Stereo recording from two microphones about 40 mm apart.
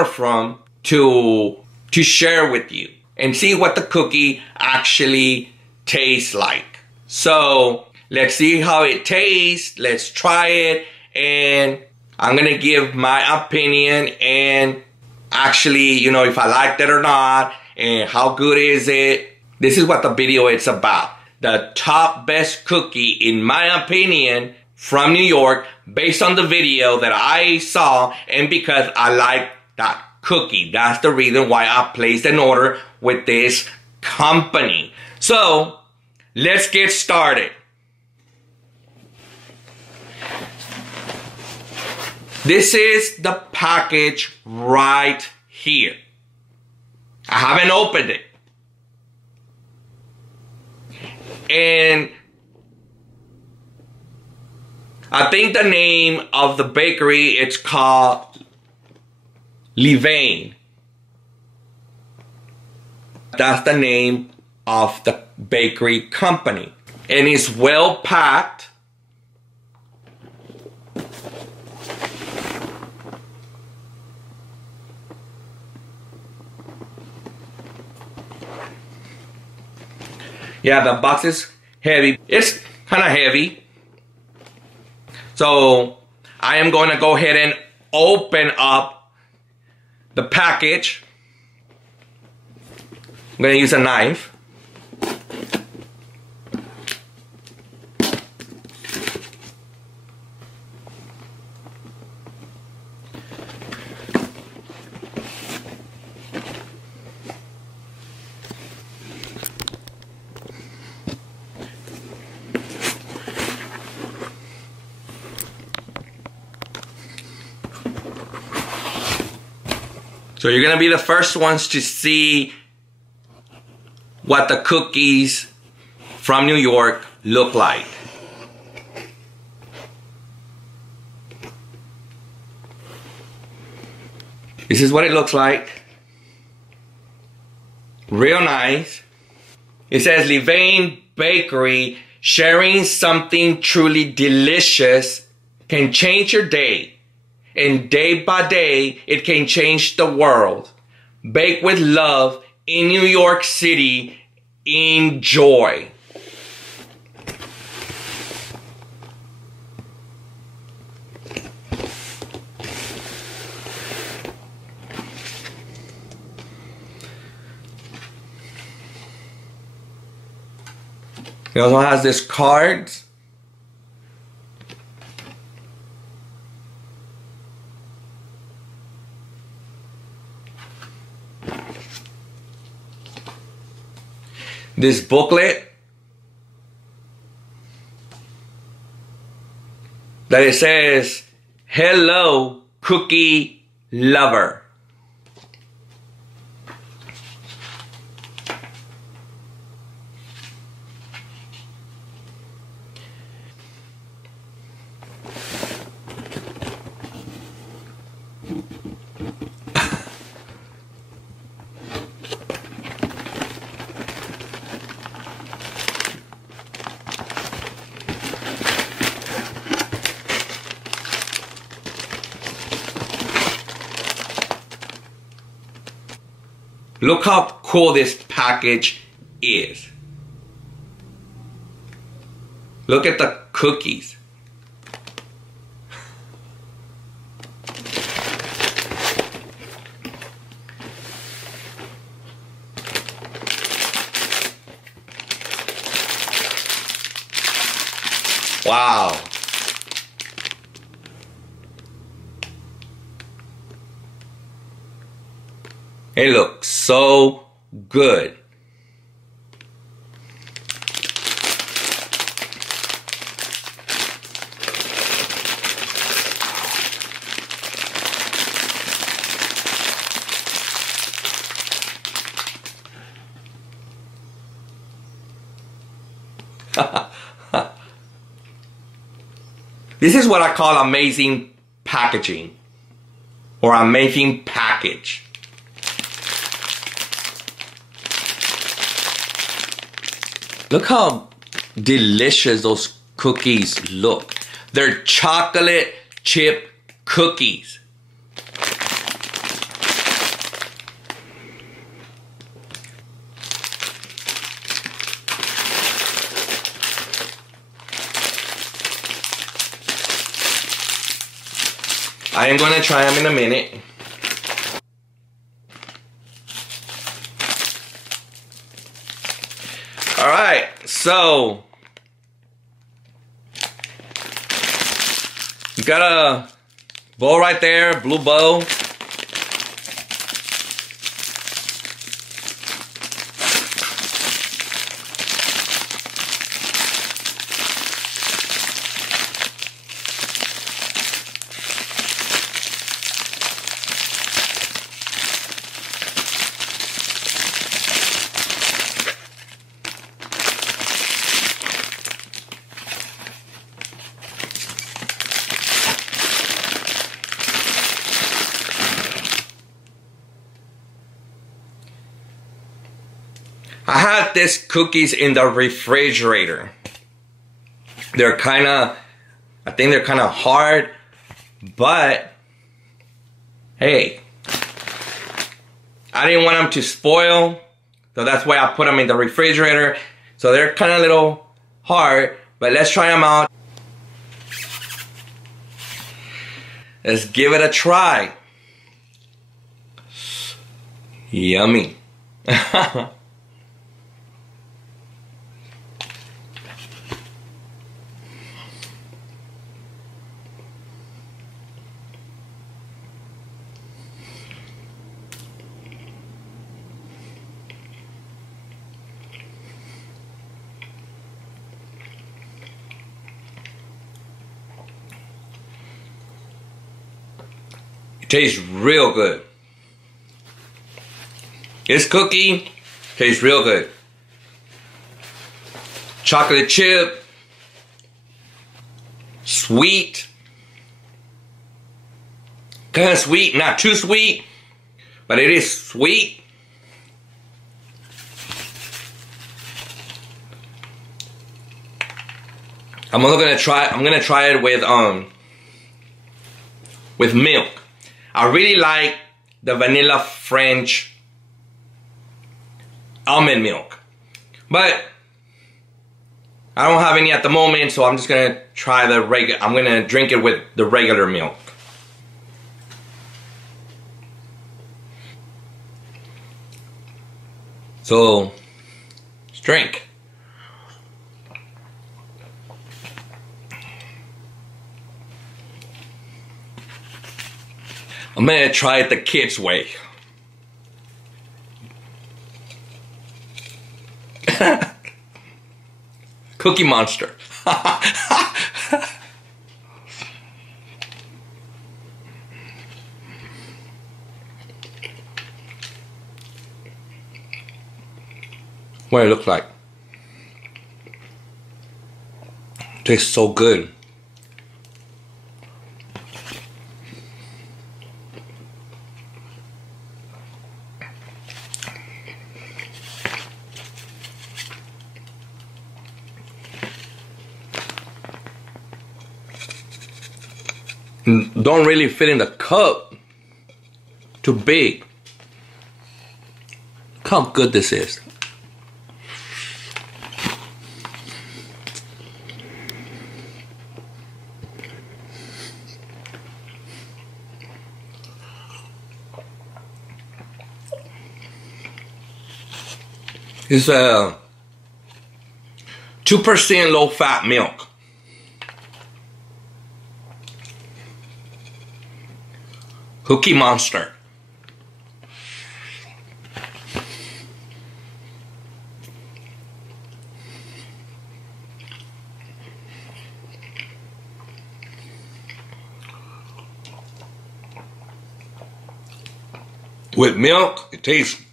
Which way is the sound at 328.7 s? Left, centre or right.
Centre.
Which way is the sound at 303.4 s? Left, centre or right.
Centre.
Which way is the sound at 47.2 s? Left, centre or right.
Centre.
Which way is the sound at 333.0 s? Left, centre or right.
Centre.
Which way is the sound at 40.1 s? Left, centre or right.
Centre.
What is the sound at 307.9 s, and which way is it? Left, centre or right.
Crumpling, centre.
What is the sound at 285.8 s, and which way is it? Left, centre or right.
Crumpling, centre.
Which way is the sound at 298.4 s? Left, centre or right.
Centre.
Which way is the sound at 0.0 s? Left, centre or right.
Centre.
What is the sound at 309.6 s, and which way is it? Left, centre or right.
Crumpling, centre.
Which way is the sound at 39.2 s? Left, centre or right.
Centre.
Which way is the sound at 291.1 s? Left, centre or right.
Centre.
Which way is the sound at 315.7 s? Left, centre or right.
Centre.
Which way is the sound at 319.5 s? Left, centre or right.
Centre.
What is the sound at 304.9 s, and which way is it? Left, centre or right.
Crumpling, centre.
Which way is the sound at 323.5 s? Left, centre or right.
Centre.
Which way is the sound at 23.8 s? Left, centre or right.
Centre.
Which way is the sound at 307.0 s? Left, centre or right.
Left.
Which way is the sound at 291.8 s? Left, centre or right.
Centre.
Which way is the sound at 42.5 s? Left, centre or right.
Centre.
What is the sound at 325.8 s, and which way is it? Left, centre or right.
Speech, centre.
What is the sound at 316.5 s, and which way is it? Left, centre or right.
Crumpling, centre.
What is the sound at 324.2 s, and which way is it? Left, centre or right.
Crumpling, centre.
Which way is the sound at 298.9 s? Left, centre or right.
Centre.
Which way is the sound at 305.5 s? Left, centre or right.
Centre.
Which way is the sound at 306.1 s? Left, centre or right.
Centre.